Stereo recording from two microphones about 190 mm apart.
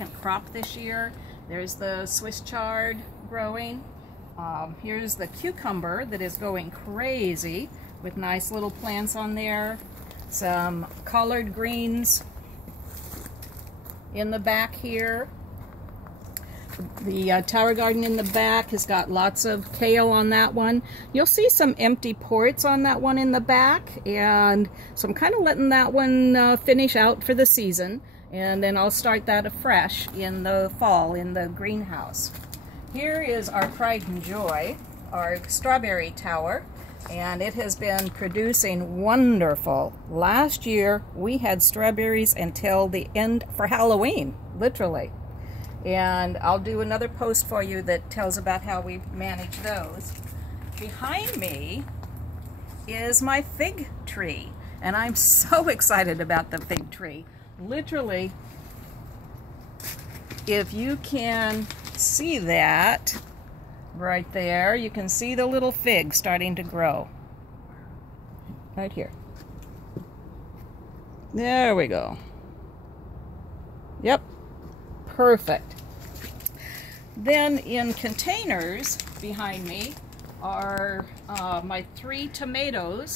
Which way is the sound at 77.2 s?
40° right (ahead or behind).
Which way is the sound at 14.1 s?
45° right (ahead or behind).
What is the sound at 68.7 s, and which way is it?
Speech, 45° right (ahead or behind).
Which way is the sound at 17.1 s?
50° right (ahead or behind).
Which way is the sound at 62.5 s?
35° right (ahead or behind).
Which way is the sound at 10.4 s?
45° right (ahead or behind).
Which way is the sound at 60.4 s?
25° right (ahead or behind).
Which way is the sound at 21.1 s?
55° right (ahead or behind).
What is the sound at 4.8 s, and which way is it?
Speech, 20° right (ahead or behind).